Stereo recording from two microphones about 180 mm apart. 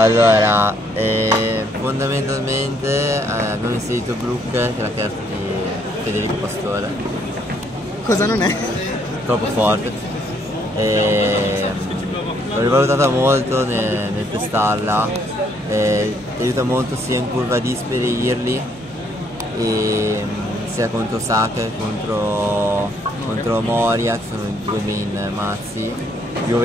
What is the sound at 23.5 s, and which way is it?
Speech, 15° right (ahead or behind).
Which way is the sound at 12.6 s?
15° right (ahead or behind).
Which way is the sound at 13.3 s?
15° right (ahead or behind).